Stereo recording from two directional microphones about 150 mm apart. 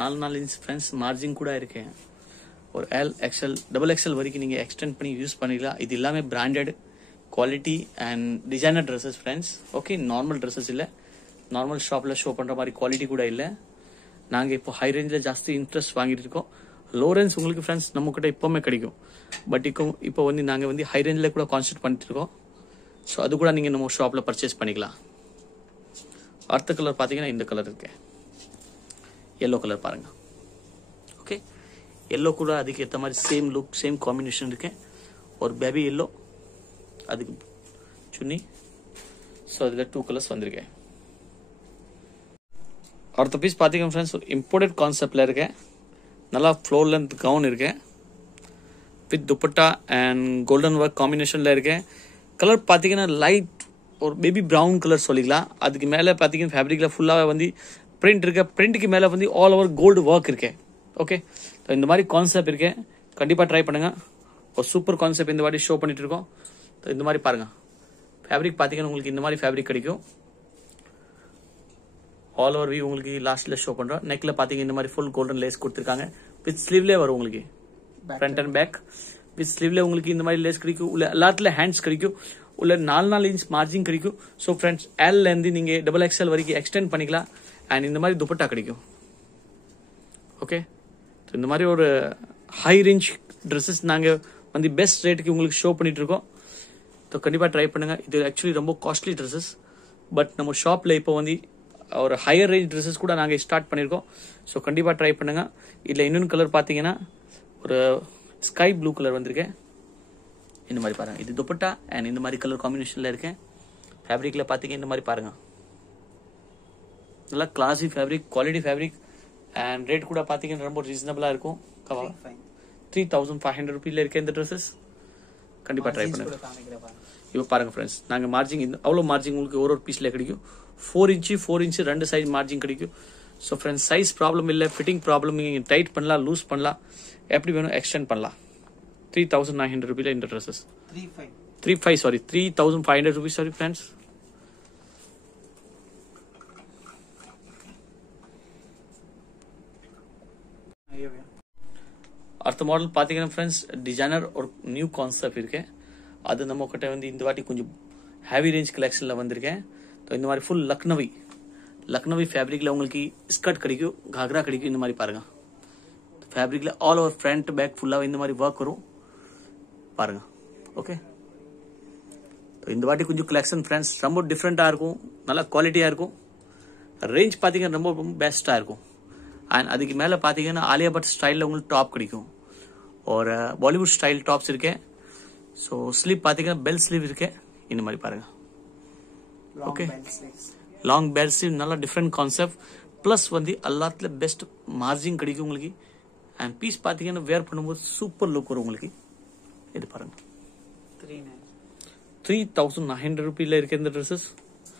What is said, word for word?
நாலு நாலு inch friends margin கூட இருக்கு. ஒரு எல் எக்ஸ்எல் டபுள் எக்ஸ்எல் வரைக்கும் நீங்கள் எக்ஸ்டெண்ட் பண்ணி யூஸ் பண்ணிக்கலாம். இது எல்லாமே branded quality and designer dresses friends. Okay, normal dresses இல்லை, நார்மல் ஷாப்பில் ஷோ பண்ணுற மாதிரி குவாலிட்டி கூட இல்லை. நாங்கள் இப்போ ஹை ரேஞ்சில் ஜாஸ்தி இன்ட்ரெஸ்ட் வாங்கிட்டு இருக்கோம். லோ ரேஞ்ச் உங்களுக்கு ஃப்ரெண்ட்ஸ் நம்மக்கிட்ட இப்போவுமே கிடைக்கும். பட் இப்போ இப்போ வந்து நாங்கள் வந்து ஹை ரேஞ்சில் கூட கான்சென்ட்ரேட் பண்ணிட்டு இருக்கோம். ஸோ அது கூட நீங்கள் நம்ம ஷாப்பில் பர்ச்சேஸ் பண்ணிக்கலாம். அடுத்த கலர் பார்த்தீங்கன்னா இந்த கலர் இருக்கு, எல்லோ கலர் பாருங்க. ஓகே, எல்லோ கூட அதுக்கு ஏற்ற மாதிரி சேம் லுக் சேம் காம்பினேஷன் இருக்கு. ஒரு பேபி எல்லோ அதுக்கு சுன்னி. ஸோ அதில் டூ கலர்ஸ் வந்திருக்கேன். அடுத்த பீஸ் பார்த்தீங்கன்னா ஃப்ரெண்ட்ஸ் ஒரு இம்போர்ட்டட் கான்செப்டில் இருக்கேன். நல்லா ஃப்ளோர் லென்த் கவுன் இருக்கேன் with dupatta and golden work காம்பினேஷனில் இருக்கேன். கலர் பார்த்தீங்கன்னா லைட் ஒரு பேபி ப்ரௌன் கலர் சொல்லிக்கலாம். அதுக்கு மேலே பார்த்தீங்கன்னா ஃபேப்ரிக்கில் ஃபுல்லாக வந்து பிரிண்ட் இருக்கு. பிரிண்ட்டுக்கு மேலே வந்து ஆல் ஓவர் கோல்டு ஒர்க் இருக்கேன். ஓகே, இந்த மாதிரி கான்செப்ட் இருக்கேன். கண்டிப்பாக ட்ரை பண்ணுங்கள். ஒரு சூப்பர் கான்செப்ட் இந்த மாதிரி ஷோ பண்ணிட்டு இருக்கோம். இந்த மாதிரி பாருங்கள், ஃபேப்ரிக் பார்த்தீங்கன்னா உங்களுக்கு இந்த மாதிரி ஃபேப்ரிக் கிடைக்கும். ஆல் ஓவர் வியூ உங்களுக்கு லாஸ்ட்ல ஷோ பண்றோம். நெக்ல பாத்தீங்கன்னா இந்த மாதிரி ஃபுல் கோல்டன் லேஸ் கொடுத்துருக்காங்க. வித் ஸ்லீவ்ல வரும் உங்களுக்கு ஃப்ரண்ட் அண்ட் பேக். வித் ஸ்லீவ்ல உங்களுக்கு இந்த மாதிரி லேஸ் கிடைக்கும். உள்ள எல்லாத்துல ஹேண்ட்ஸ் கிடைக்கும். உள்ள நாலு நாலு இன்ச் மார்ஜின் கிடைக்கும். ஸோ ஃப்ரெண்ட்ஸ் எல்ல இருந்து நீங்க டபுள் எக்ஸ்எல் வரைக்கும் எக்ஸ்டெண்ட் பண்ணிக்கலாம். அண்ட் இந்த மாதிரி துப்பட்டா கிடைக்கும். ஓகே, இந்த மாதிரி ஒரு ஹை ரேஞ்ச் ட்ரெஸ்ஸஸ் நாங்க வந்து பெஸ்ட் ரேட்டுக்கு உங்களுக்கு ஷோ பண்ணிட்டு இருக்கோம். ஸோ கண்டிப்பா ட்ரை பண்ணுங்க. இது ஆக்சுவலி ரொம்ப காஸ்ட்லி ட்ரெஸ்ஸஸ். பட் நம்ம ஷாப்ல இப்போ வந்து ஒரு ஹையர் ரேஞ்ச் ட்ரெஸ்ஸஸ் கூட நாங்கள் ஸ்டார்ட் பண்ணியிருக்கோம். ஸோ கண்டிப்பாக ட்ரை பண்ணுங்க. இதில் இன்னொன்று கலர் பார்த்தீங்கன்னா ஒரு ஸ்கை ப்ளூ கலர் வந்திருக்கேன். இந்த மாதிரி பாருங்க, இது துப்பட்டா அண்ட் இந்த மாதிரி கலர் காம்பினேஷனில் இருக்கேன். ஃபேப்ரிக்கில் பார்த்தீங்க இந்த மாதிரி பாருங்க, நல்லா கிளாசி fabric, quality fabric. And rate கூட பார்த்தீங்கன்னா ரொம்ப ரீசனபிளாக இருக்கும். த்ரீ தௌசண்ட் ஃபைவ் ஹண்ட்ரட் ருபீல இருக்கேன் இந்த ட்ரெஸ்ஸஸ். கண்டிப்பாக ட்ரை பண்ணுங்க. இப்போ பாருங்க ஃப்ரெண்ட்ஸ், நாங்கள் மார்ஜிங் இந்த அவ்வளோ மார்ஜிங் உங்களுக்கு ஒரு ஒரு பீஸில் கிடைக்கும். ஃபோர் இன்ச்சு ஃபோர் இன்ச்சு ரெண்டு சைஸ் மார்ஜின் கிடைக்கும். ஸோ ஃப்ரெண்ட்ஸ் சைஸ் ப்ராப்ளம் இல்லை, ஃபிட்டிங் ப்ராப்ளம் நீங்கள் டைட் பண்ணலாம், லூஸ் பண்ணலாம், எப்படி வேணும் எக்ஸ்டெண்ட் பண்ணலாம். த்ரீ தௌசண்ட் நைன் ஹண்ட்ரட் ருபீல இந்த dresses three five sorry three thousand five hundred rupees sorry friends. அடுத்த மாடல் பார்த்தீங்கன்னா ஃப்ரெண்ட்ஸ் டிசைனர் ஒரு நியூ கான்செப்ட் இருக்கு. அது நம்ம கிட்ட வந்து இந்த வாட்டி கொஞ்சம் ஹெவி ரேஞ்ச் கலெக்ஷன்ல வந்திருக்கேன். இந்த மாதிரி ஃபுல் லக்னவி லக்னவி ஃபேப்ரிக்ல உங்களுக்கு ஸ்கர்ட் கிடைக்கும், காக்ரா கிடைக்கும். இந்த மாதிரி பாருங்க, ஃபேப்ரிக்ல ஆல் ஓவர் ஃப்ரண்ட் பேக் ஃபுல்லாக இந்த மாதிரி ஒர்க் வரும் பாருங்க. ஓகே, இந்த வாட்டி கொஞ்சம் கலெக்ஷன் ஃப்ரெண்ட்ஸ் ரொம்ப டிஃப்ரெண்டாக இருக்கும், நல்லா குவாலிட்டியாக இருக்கும். ரேஞ்ச் பார்த்தீங்கன்னா ரொம்ப ரொம்ப பெஸ்ட்டாக இருக்கும். அண்ட் அதுக்கு மேலே பார்த்தீங்கன்னா ஆலியா பட் ஸ்டைலில் உங்களுக்கு டாப் கிடைக்கும். ஒரு பாலிவுட் ஸ்டைல் டாப்ஸ் இருக்கேன். ஸோ ஸ்லீவ் பார்த்தீங்கன்னா பெல் ஸ்லீவ் இருக்கேன். இந்த மாதிரி பாருங்க. ஓகே, லாங் பெல் ஸ்லீவ் நல்ல டிஃப்ரெண்ட் கான்செப்ட். பிளஸ் வந்து எல்லாத்துல பெஸ்ட் மார்ஜின் கிடைக்கும் உங்களுக்கு. அண்ட் பீஸ் பார்த்தீங்கன்னா வேர் பண்ணும்போது சூப்பர் லுக் வரும் உங்களுக்கு. இது பாருங்க, த்ரீ தௌசண்ட் நைன் ஹண்ட்ரட் ருபீல இருக்க இந்த ட்ரெஸ்ஸஸ்.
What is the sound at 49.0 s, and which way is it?
Speech, 5° right (ahead or behind).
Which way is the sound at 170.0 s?
15° right (ahead or behind).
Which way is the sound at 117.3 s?
10° right (ahead or behind).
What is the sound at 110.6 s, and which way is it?
A man's voice, 5° right (ahead or behind).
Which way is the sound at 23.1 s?
5° right (ahead or behind).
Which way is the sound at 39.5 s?
10° right (ahead or behind).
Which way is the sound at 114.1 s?
10° right (ahead or behind).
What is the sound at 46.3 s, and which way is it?
Speech, centre (ahead or behind).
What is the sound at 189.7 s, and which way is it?
Speech, 10° right (ahead or behind).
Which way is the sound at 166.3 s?
10° right (ahead or behind).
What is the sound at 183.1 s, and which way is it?
Speech, 15° right (ahead or behind).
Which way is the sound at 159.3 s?
10° right (ahead or behind).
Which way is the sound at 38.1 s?
10° right (ahead or behind).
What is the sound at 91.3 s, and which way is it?
A man's voice, 10° right (ahead or behind).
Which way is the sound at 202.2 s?
10° right (ahead or behind).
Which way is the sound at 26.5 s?
5° right (ahead or behind).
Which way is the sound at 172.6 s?
20° right (ahead or behind).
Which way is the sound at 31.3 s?
5° right (ahead or behind).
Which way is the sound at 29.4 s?
5° right (ahead or behind).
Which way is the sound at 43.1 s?
Centre (ahead or behind).